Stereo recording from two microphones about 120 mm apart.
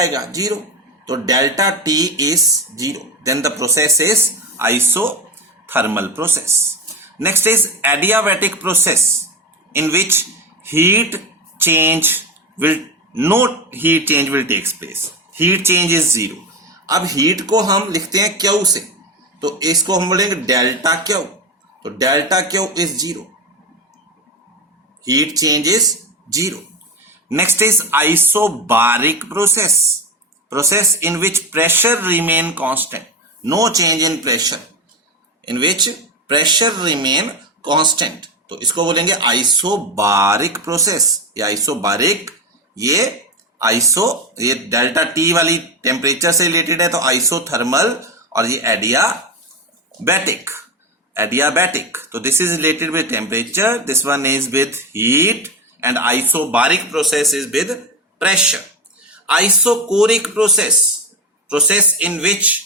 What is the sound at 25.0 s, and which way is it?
Speech, 30° right (ahead or behind).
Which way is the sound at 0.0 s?
30° right (ahead or behind).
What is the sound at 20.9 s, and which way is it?
Speech, 30° right (ahead or behind).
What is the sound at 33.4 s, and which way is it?
Speech, 30° right (ahead or behind).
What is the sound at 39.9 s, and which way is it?
Speech, 25° right (ahead or behind).